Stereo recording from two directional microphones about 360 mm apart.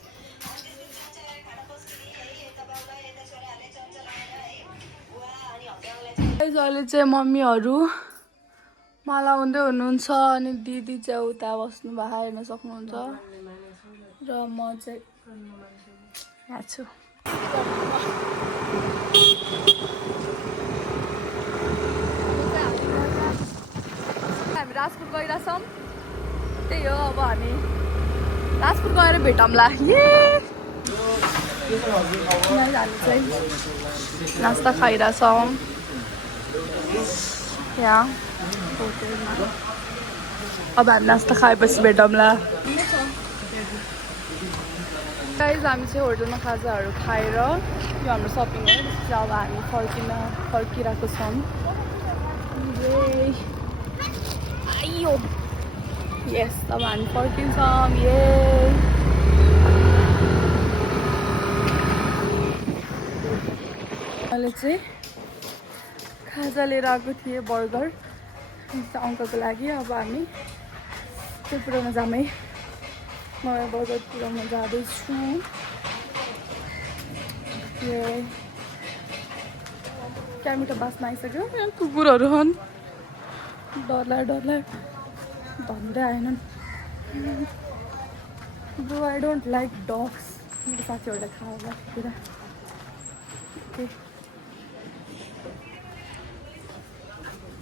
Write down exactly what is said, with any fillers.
अहिले चाहिँ मम्मीहरू माला हुँदै हुनुहुन्छ अनि दिदी चाहिँ उता बस्नु भएको हेर्न सक्नुहुन्छ र म चाहिँ यहाँ छु। हामी राजपुर गइरहेछौँ, त्यही हो अब हामी राजपुर गएर भेटौँला। चाहिँ नास्ता खाइरहेछौँ यहाँ होटेलमा। अब हामी नास्ता खाएपछि भेटौँला। गाइज हामी चाहिँ होटलमा खाजाहरू खाएर यो हाम्रो सपिङ हो, त्यसपछि अब हामी फर्किन फर्किरहेको छौँ। आइयो यस अब हामी फर्किन्छौँ। ये मैले चाहिँ खाजा लिएर आएको थिएँ, बर्गर अङ्कलको लागि। अब हामी त्यो पुऱ्याउन जामै नयाँ बर्गर पुऱ्याउन जाँदैछु। क्या मिठो बास्न आइसक्यो। यहाँ कुकुरहरू छन्, डरलायो डरलायो भन्दै आएनन्। Bro I don't like dogs. मेरो साथीहरूलाई थाहा होला त्यतिर। ओके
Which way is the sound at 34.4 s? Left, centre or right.
Centre.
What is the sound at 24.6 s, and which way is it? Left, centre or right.
Vehicle, centre.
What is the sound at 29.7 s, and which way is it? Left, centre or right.
Speech, centre.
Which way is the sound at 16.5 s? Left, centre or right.
Centre.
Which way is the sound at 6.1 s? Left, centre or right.
Left.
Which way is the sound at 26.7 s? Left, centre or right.
Centre.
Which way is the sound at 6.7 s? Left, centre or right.
Centre.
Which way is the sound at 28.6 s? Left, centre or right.
Centre.